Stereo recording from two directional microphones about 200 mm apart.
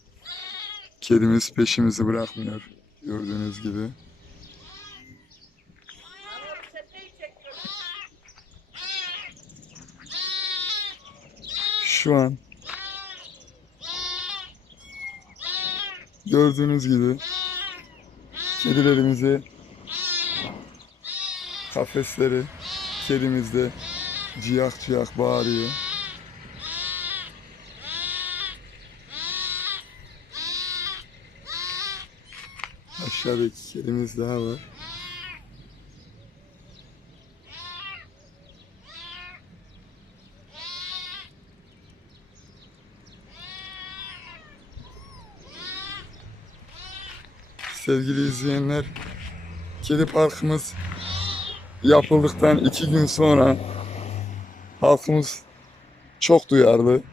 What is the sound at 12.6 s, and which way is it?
Cat, 10° right (ahead or behind).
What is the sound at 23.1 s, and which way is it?
Speech, 15° left (ahead or behind).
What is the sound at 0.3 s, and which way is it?
Goat, 15° left (ahead or behind).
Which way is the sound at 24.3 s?
15° left (ahead or behind).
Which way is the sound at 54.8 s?
Centre (ahead or behind).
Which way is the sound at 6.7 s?
45° right (ahead or behind).